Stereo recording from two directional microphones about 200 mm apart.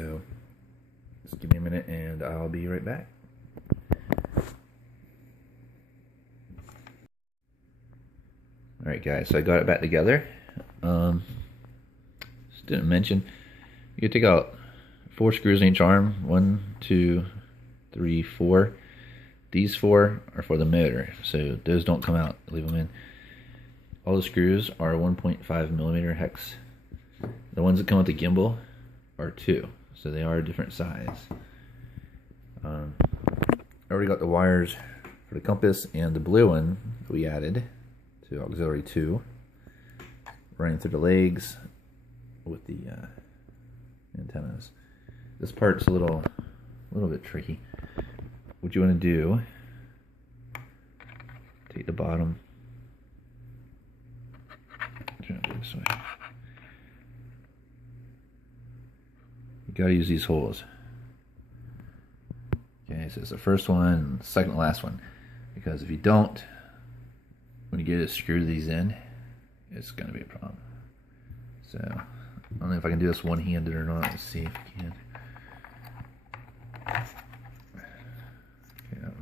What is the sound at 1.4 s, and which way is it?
Speech, 5° right (ahead or behind).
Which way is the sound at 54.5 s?
5° right (ahead or behind).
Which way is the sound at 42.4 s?
10° left (ahead or behind).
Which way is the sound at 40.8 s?
15° left (ahead or behind).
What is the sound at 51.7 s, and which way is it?
Speech, 5° right (ahead or behind).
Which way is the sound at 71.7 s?
Centre (ahead or behind).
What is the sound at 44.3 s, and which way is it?
Speech, 10° left (ahead or behind).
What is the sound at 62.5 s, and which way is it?
Hum, 5° left (ahead or behind).